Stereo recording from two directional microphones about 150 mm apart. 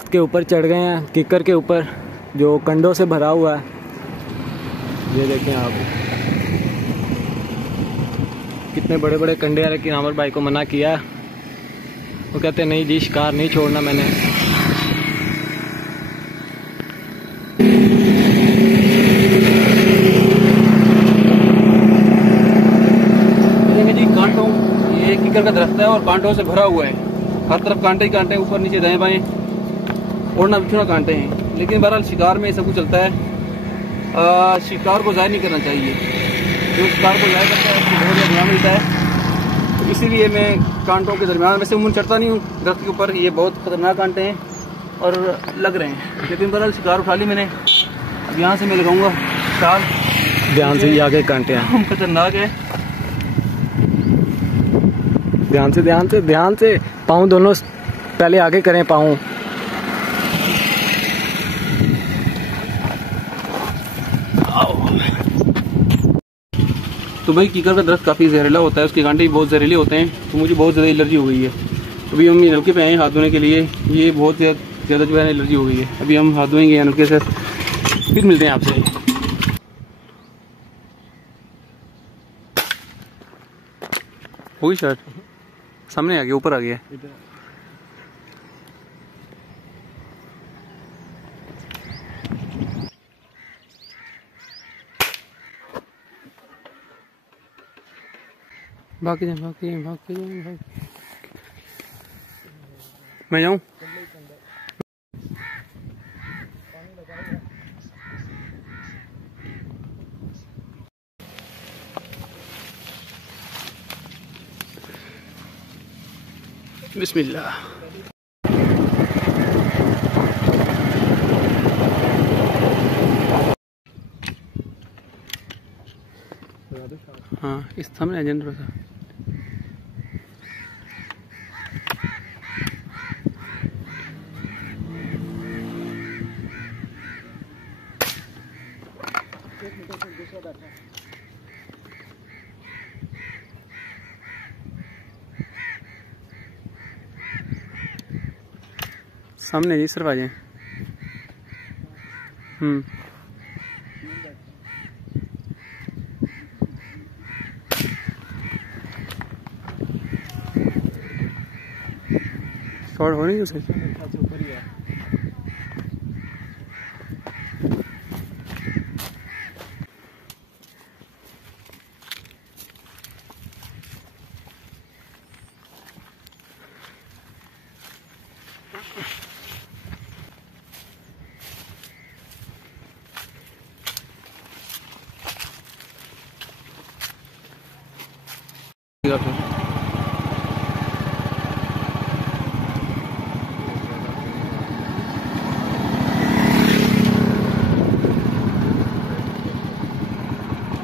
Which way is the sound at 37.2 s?
90° right.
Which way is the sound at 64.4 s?
35° right (ahead or behind).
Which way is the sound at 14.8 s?
10° left (ahead or behind).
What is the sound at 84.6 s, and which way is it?
Speech, 30° right (ahead or behind).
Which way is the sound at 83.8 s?
10° right (ahead or behind).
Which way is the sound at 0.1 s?
15° right (ahead or behind).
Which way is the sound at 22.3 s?
20° left (ahead or behind).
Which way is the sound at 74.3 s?
55° right (ahead or behind).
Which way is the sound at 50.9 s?
20° right (ahead or behind).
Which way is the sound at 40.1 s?
15° right (ahead or behind).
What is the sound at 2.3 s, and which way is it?
Speech, 20° right (ahead or behind).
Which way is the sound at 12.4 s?
Centre (ahead or behind).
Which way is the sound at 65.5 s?
45° right (ahead or behind).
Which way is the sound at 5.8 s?
90° right.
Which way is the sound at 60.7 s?
90° right.